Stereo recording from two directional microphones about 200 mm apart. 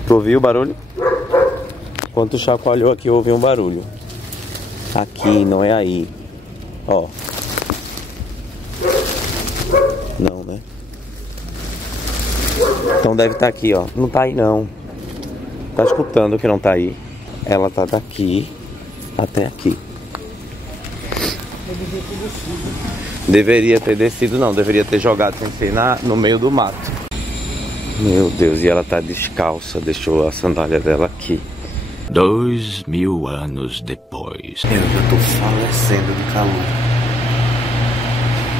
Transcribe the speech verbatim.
Tu ouviu o barulho? Enquanto chacoalhou aqui, eu ouvi um barulho. Aqui, não é aí. Ó. Não, né? Então deve estar aqui, ó. Não tá aí, não. Tá escutando que não tá aí. Ela tá daqui até aqui. Deveria ter descido, não. Deveria ter jogado sem ser na, no meio do mato. Meu Deus, e ela tá descalça. Deixou a sandália dela aqui. Dois mil anos depois. Eu já tô falecendo de calor.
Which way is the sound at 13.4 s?
15° left (ahead or behind).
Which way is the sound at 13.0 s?
15° left (ahead or behind).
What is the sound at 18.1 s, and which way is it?
Speech, 30° left (ahead or behind).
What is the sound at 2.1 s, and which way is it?
Speech, 20° left (ahead or behind).